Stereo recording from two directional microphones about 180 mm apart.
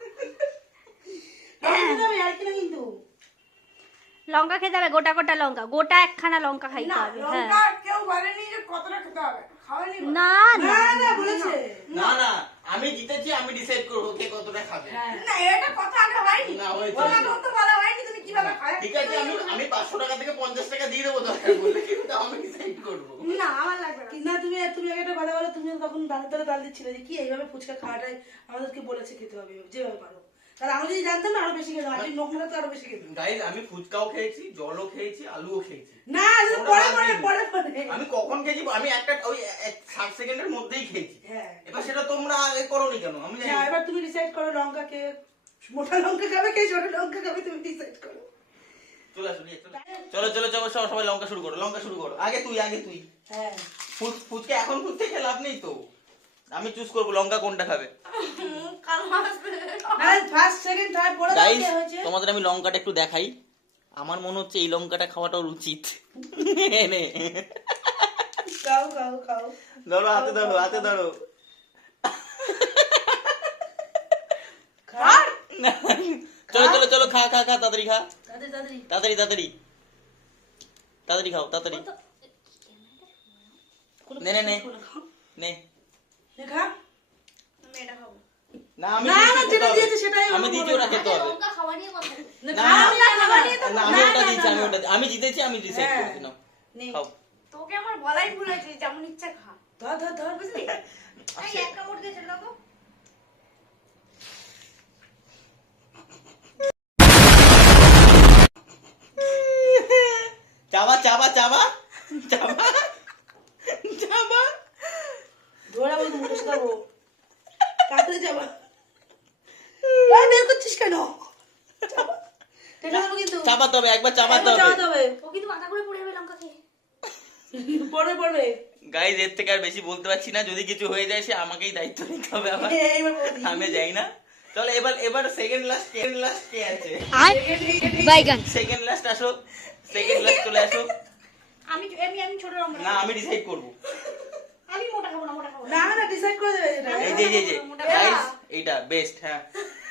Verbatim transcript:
লঙ্কা খেতে হবে, গোটা গোটা লঙ্কা, গোটা একখানা লঙ্কা খাইতে হবে। হ্যাঁ কেউ বলেনি যে কতটা খেতে হবে, খাওয়ানি না না না বলেছে না না আমি জিতেছি, আমি ডিসাইড করব কে কতটা খাবে। না এটা কথা আগে হয়নি, না হয়েছে ওটা তো বলা হয়নি তুমি কিভাবে খাবে। ঠিক আছে আমি আমি পাঁচশো টাকা থেকে পঞ্চাশ টাকা দিয়ে দেব দরকার বলে, কিন্তু আমি ডিসাইড করব। না আমার লাগবে না। না তুমি তুমি একটা কথা বলো, তুমি তখন দাঁড়ে দাঁড়ে তাল দিচ্ছিলে যে কি এইভাবে ফুচকা খাওয়াটাই আমাদেরকে বলেছে খেতে হবে যেভাবে পারো। তাহলে আমি যদি জানতাম না আরো বেশি খেতাম, আজকে নোংরা তো আরো বেশি খেতাম। গাইস আমি ফুচকাও খেয়েছি, জলও খেয়েছি, আলুও খেয়েছি। না পরে পরে পরে পরে আমি কখন খেয়েছি, আমি একটা ওই ষাট সেকেন্ডের মধ্যেই খেয়েছি। হ্যাঁ এবার সেটা তোমরা আগে করোনি কেন আমি জানি না। এবার তুমি ডিসাইড করো লঙ্কা কে মোটা লঙ্কা খাবে কে ছোট লঙ্কা খাবে, তুমি ডিসাইড করো। চলো চলো চলো চলো সবাই লঙ্কা শুরু করো, লঙ্কা শুরু করো। আগে তুই আগে তুই হ্যাঁ ফুচকা এখন ফুচকা খেয়ে লাভ নেই তো, আমি চুজ করব লঙ্কা কোনটা খাবে। কাল আসবে না ফার্স্ট সেকেন্ড থার্ড পড়ে কি হয়েছে। তোমাদের আমি লঙ্কাটা একটু দেখাই, আমার মনে হচ্ছে এই লঙ্কাটা খাওয়াটা উচিত। নে খাও খাও খাও, ধরো হাতে ধরো হাতে ধরো। খা চলো চলো চলো খা খা খা তাড়াতাড়ি খা, তাড়াতাড়ি তাড়াতাড়ি তাড়াতাড়ি তাড়াতাড়ি খাও তাড়াতাড়ি। নে নে নে নে খা। আমি এটা খাবো না, আমি না যেটা দিয়েছে সেটাই আমি দিয়েছি, ওটা খেতে হবে। লঙ্কা খাওয়া নিয়ে কথা না, আমি খাওয়া নিয়ে তো না, আমি ওটা দিয়েছি, আমি ওটা আমি জিতেছি, আমি ডিসাইড করেছি। নাও খাও। তোকে আমার বলাই ভুল হয়েছে, যেমন ইচ্ছা খা। ধর ধর ধর বুঝলি, এই এক কামড় দিয়ে ছেড়ে দাও। চাবা চাবা চাবা চাবা চাবা ধরা বল মুখে সাবো কাটতে যাবা। এই বের করছিস কেন? চাবা এটা হবে কিন্তু চাবা তবে একবার চাবা তবে চাবা তবে ও কিন্তু মাথা করে পড়ে যাবে লঙ্কা খেয়ে পড়বে পড়বে। গাইস এর থেকে আর বেশি বলতে পারছি না, যদি কিছু হয়ে যায় সে আমাকেই দায়িত্ব নিতে হবে। আবার আমি যাই না। চলো এবার এবার সেকেন্ড লাস্ট সেকেন্ড লাস্ট কে আছে? বাইগান সেকেন্ড লাস্ট আসো, সেকেন্ড লাস্ট চলে আসো। আমি আমি আমি ছোট লঙ্কা না, আমি ডিসাইড করব। আমি মোটা খাবো না, মোটা খাবো না না ডিসাইড করে দেবে। এই যে এই যে গাইস এইটা বেস্ট। হ্যাঁ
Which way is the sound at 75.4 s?
30° left (ahead or behind).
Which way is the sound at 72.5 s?
30° left (ahead or behind).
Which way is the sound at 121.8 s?
35° left (ahead or behind).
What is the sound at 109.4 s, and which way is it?
Crying, 35° left (ahead or behind).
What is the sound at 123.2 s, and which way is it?
A woman's voice, 35° left (ahead or behind).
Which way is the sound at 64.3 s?
25° left (ahead or behind).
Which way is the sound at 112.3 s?
35° left (ahead or behind).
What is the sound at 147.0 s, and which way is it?
Speech, 10° left (ahead or behind).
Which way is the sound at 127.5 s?
35° right (ahead or behind).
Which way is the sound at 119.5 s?
35° left (ahead or behind).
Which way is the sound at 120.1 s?
25° right (ahead or behind).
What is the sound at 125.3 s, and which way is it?
A woman's voice, 20° left (ahead or behind).